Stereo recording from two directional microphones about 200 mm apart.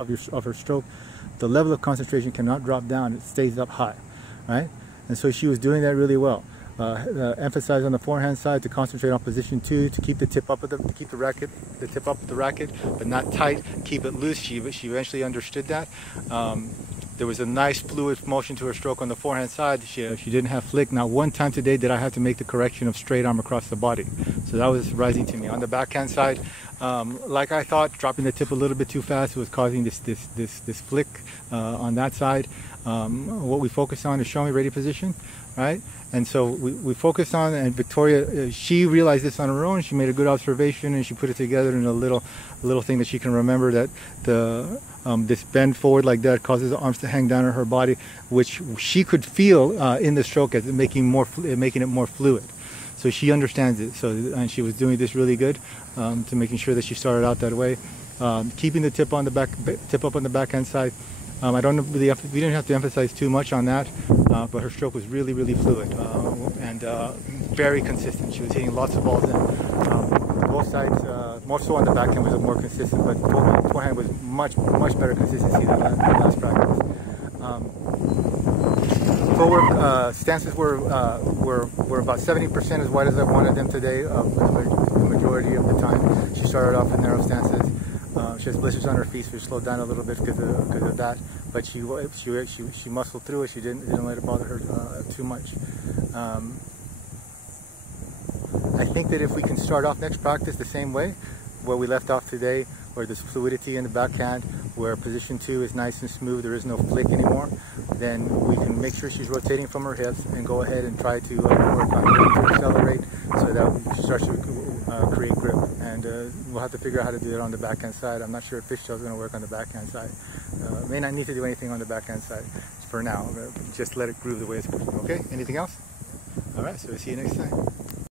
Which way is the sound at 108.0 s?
20° right (ahead or behind).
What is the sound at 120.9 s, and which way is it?
Speech, 20° right (ahead or behind).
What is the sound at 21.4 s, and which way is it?
Speech, centre (ahead or behind).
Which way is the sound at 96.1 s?
20° right (ahead or behind).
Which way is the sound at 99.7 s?
20° right (ahead or behind).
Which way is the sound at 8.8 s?
25° right (ahead or behind).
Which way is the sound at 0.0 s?
25° right (ahead or behind).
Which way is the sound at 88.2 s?
20° right (ahead or behind).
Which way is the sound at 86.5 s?
15° right (ahead or behind).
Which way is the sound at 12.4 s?
Centre (ahead or behind).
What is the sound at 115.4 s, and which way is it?
Speech, 20° right (ahead or behind).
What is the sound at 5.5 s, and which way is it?
Speech, 20° right (ahead or behind).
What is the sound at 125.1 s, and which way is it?
Speech, centre (ahead or behind).